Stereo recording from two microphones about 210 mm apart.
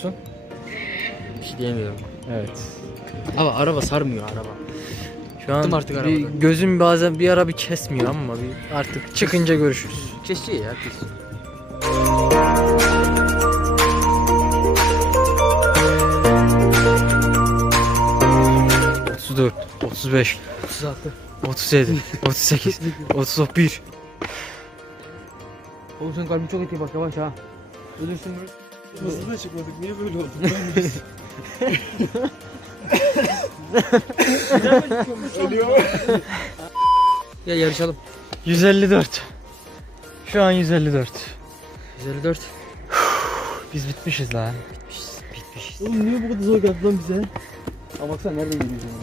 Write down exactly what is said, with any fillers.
Bir şey diyemiyorum. Evet. Ama araba sarmıyor araba. Şu an artık bir gözüm bazen bir ara bir kesmiyor ama bir artık çıkınca görüşürüz. Kesiyor ya, kesiyor. otuz dört, otuz beş, otuz altı, otuz yedi, otuz sekiz, otuz bir. Oğlum sen kalbin çok eti bak, yavaş ha. Ölürsün böyle. Nasıl da çıkmadık, niye böyle oldu? Ölüyor. Ya yarışalım. yüz elli dört. Şu an yüz elli dört. yüz elli dört. Biz bitmişiz lan. Bitmişiz. Bitmişiz. Oğlum niye bu kadar zor geldi lan bize? Aa baksana nereden geliyor?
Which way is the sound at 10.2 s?
20° left (ahead or behind).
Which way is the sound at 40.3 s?
5° left (ahead or behind).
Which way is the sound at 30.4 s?
15° right (ahead or behind).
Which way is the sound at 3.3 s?
40° left (ahead or behind).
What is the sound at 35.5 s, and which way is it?
Speech, 50° left (ahead or behind).